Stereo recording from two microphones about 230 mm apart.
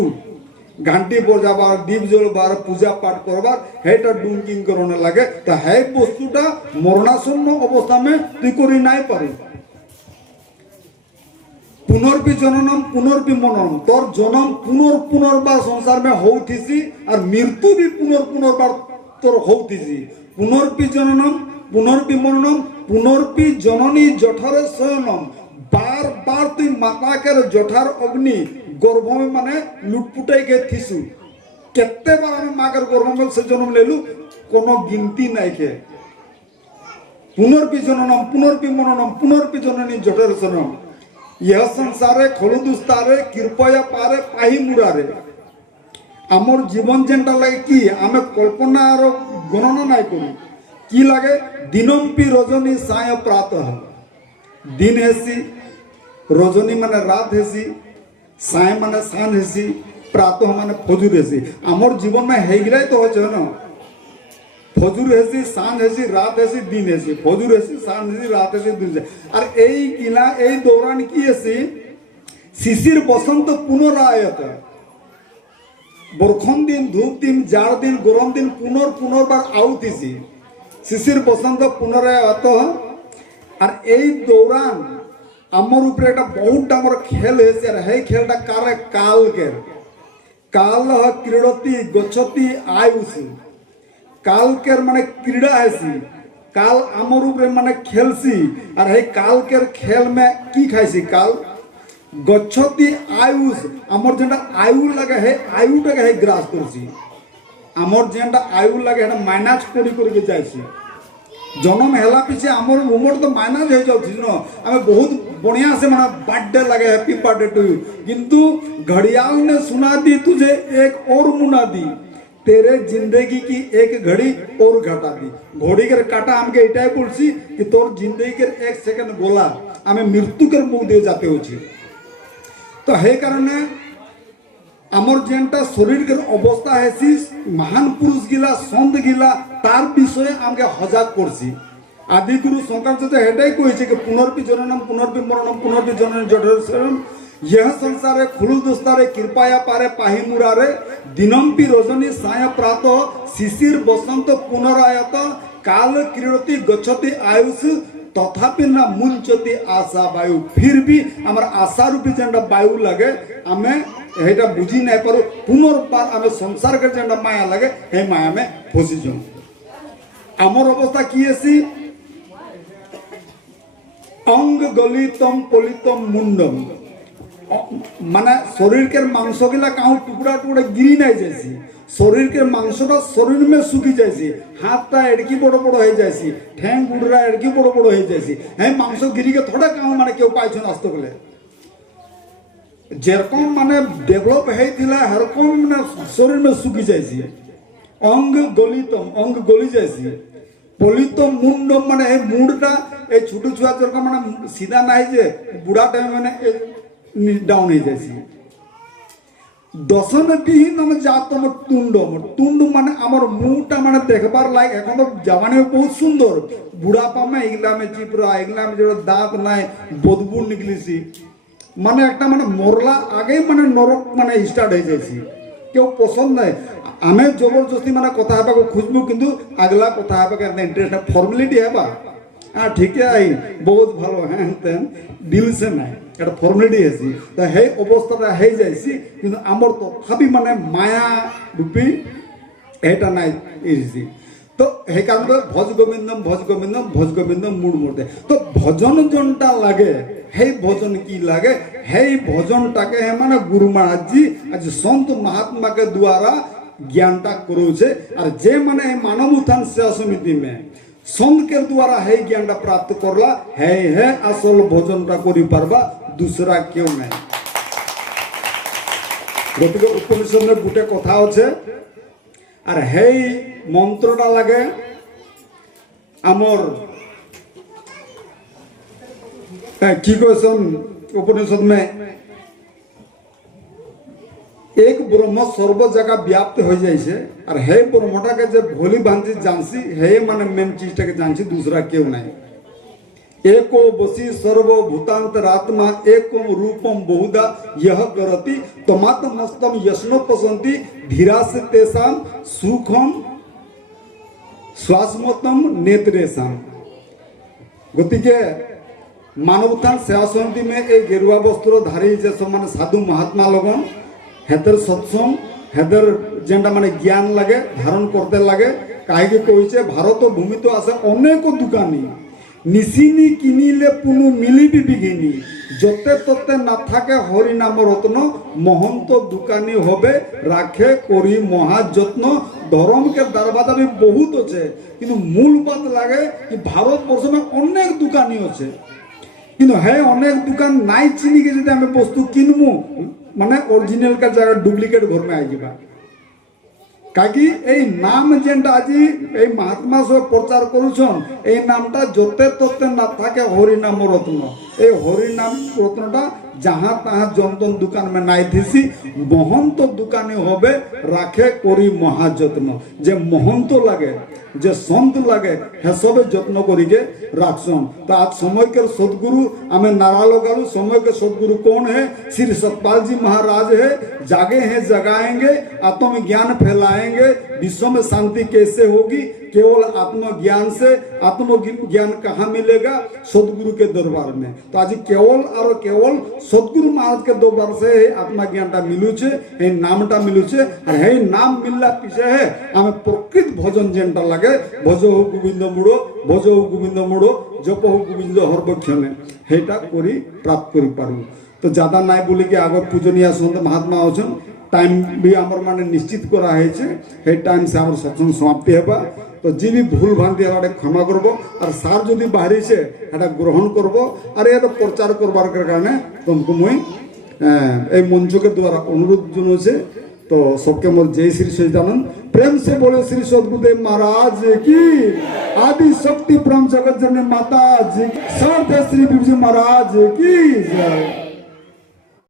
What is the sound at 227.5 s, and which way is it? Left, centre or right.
Speech, left.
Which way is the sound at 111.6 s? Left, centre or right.
Left.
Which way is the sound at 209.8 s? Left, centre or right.
Left.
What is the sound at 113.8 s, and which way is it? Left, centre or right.
A man's voice, left.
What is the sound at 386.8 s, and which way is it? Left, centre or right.
A man's voice, left.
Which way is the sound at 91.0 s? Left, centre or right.
Left.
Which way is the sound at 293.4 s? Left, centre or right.
Left.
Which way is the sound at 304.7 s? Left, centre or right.
Left.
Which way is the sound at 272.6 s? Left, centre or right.
Left.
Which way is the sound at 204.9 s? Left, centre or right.
Left.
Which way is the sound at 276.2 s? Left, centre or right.
Left.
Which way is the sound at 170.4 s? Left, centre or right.
Left.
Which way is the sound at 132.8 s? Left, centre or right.
Left.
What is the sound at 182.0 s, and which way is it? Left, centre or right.
A man's voice, left.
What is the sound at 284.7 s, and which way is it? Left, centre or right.
A man's voice, left.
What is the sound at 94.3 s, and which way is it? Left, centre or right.
A man's voice, left.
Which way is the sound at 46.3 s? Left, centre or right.
Left.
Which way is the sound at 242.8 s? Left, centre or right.
Left.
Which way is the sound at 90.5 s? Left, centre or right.
Left.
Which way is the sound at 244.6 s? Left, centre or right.
Left.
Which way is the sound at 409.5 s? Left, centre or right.
Left.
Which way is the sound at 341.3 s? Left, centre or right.
Left.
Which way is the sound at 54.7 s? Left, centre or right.
Left.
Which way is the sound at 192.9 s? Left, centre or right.
Left.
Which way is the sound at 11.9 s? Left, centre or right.
Left.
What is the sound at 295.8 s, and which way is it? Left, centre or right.
Speech, left.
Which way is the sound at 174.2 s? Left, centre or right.
Left.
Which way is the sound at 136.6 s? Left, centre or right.
Left.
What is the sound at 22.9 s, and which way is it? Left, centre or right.
A man's voice, left.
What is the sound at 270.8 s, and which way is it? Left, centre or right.
A man's voice, left.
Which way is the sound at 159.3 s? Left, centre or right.
Left.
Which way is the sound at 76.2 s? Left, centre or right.
Left.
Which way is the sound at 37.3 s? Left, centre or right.
Left.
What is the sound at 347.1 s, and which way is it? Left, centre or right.
Speech, left.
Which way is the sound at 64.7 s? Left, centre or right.
Left.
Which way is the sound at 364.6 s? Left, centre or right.
Left.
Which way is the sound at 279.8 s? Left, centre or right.
Left.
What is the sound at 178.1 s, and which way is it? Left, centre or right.
A man's voice, left.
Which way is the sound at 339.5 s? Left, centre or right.
Left.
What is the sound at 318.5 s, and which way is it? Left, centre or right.
Speech, left.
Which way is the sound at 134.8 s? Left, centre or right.
Left.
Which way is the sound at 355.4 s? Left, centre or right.
Left.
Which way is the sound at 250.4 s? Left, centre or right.
Left.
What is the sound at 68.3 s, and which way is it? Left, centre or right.
A man's voice, left.